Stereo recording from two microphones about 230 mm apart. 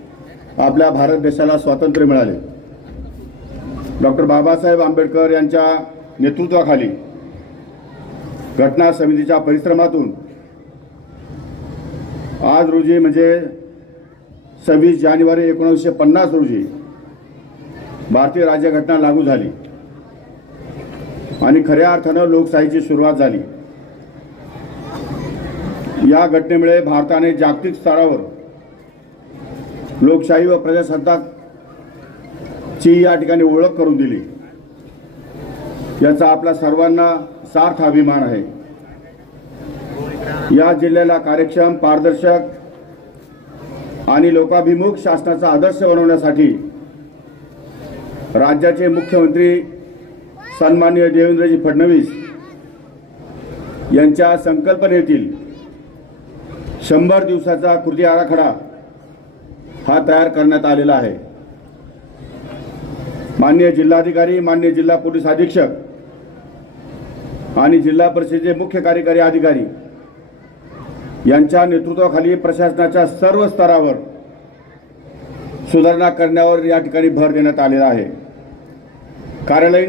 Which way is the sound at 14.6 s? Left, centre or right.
Left.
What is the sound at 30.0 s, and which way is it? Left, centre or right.
A man's voice, left.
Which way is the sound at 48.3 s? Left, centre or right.
Left.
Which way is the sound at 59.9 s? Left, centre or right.
Left.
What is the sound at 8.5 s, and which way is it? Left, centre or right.
A man's voice, left.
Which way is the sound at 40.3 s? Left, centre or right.
Left.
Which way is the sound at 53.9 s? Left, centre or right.
Left.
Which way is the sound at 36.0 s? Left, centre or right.
Left.